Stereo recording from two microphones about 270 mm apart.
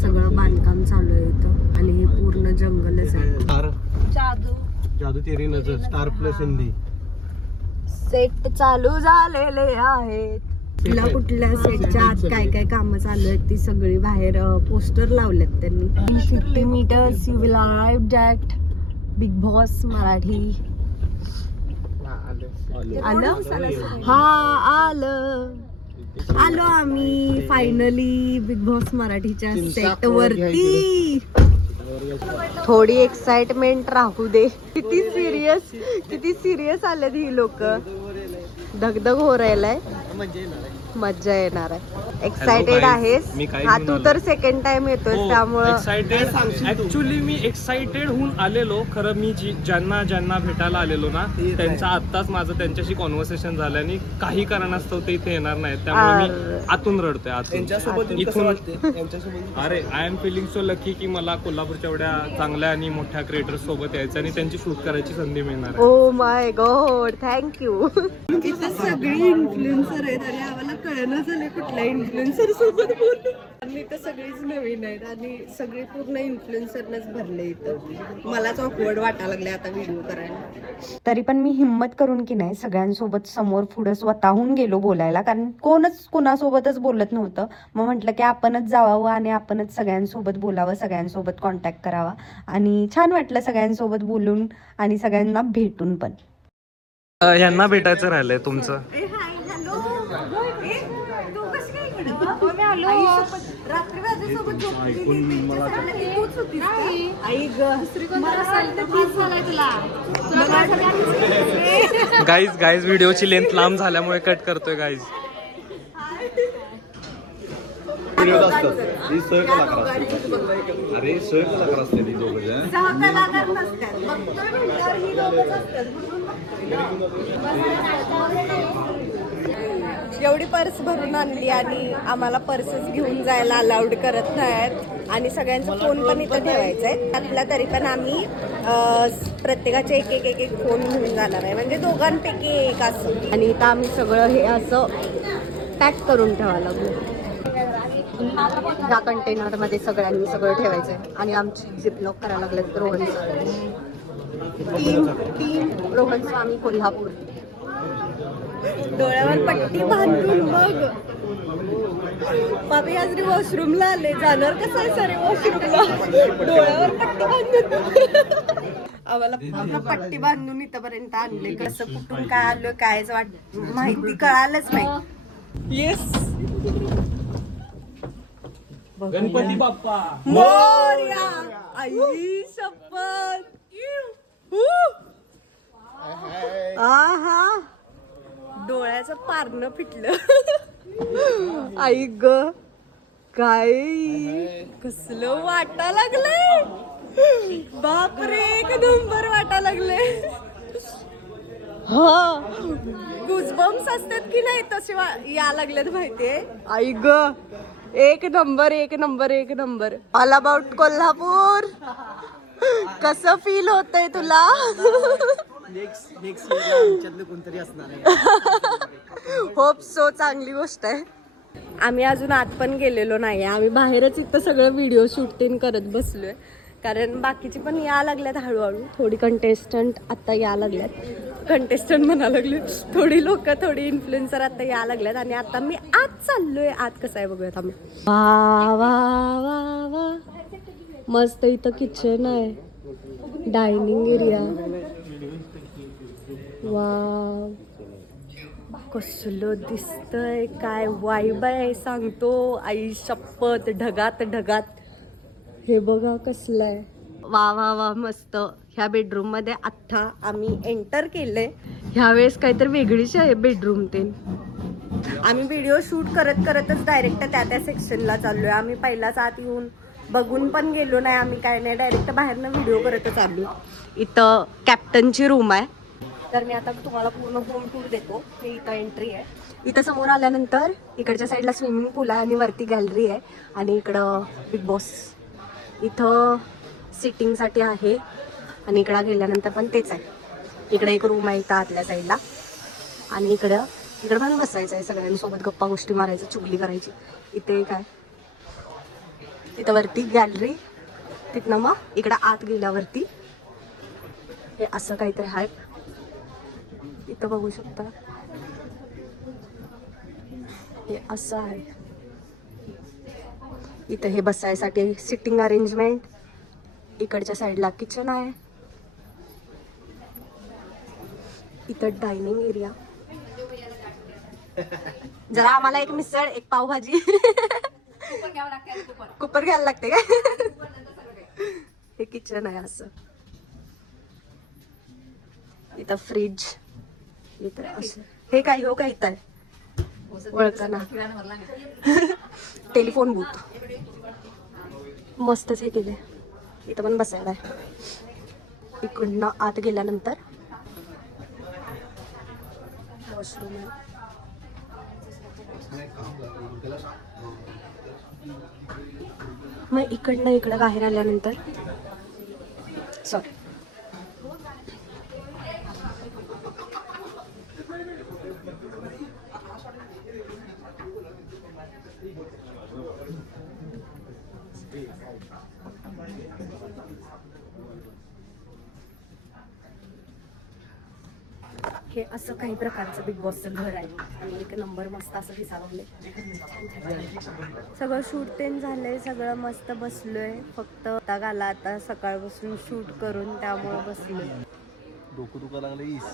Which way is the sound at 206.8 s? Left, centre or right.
Centre.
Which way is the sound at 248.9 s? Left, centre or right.
Centre.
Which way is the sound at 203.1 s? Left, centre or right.
Centre.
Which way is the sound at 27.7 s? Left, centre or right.
Centre.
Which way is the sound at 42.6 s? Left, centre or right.
Centre.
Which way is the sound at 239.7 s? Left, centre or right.
Centre.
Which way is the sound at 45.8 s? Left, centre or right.
Centre.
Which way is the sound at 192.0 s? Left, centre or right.
Centre.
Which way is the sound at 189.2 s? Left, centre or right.
Centre.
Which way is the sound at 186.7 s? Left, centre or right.
Centre.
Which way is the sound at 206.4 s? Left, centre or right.
Centre.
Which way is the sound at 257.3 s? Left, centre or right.
Centre.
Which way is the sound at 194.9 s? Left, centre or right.
Centre.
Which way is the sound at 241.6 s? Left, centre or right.
Centre.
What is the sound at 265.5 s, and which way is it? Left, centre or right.
A woman's voice, centre.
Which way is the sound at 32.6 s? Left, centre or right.
Centre.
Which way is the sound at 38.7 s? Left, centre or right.
Centre.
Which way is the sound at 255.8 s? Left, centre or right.
Left.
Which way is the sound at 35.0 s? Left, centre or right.
Centre.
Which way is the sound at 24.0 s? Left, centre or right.
Centre.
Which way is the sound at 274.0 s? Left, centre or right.
Centre.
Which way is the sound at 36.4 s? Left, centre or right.
Centre.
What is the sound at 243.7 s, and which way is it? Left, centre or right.
A woman's voice, centre.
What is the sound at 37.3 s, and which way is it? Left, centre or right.
A woman's voice, centre.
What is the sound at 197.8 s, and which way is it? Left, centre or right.
Speech, centre.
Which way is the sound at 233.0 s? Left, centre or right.
Centre.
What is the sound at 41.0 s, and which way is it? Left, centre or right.
Music, centre.